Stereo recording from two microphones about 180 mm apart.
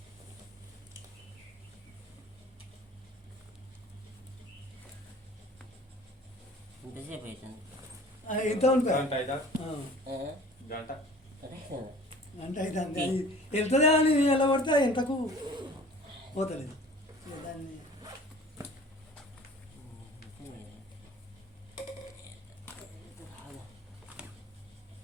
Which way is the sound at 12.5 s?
45° left (ahead or behind).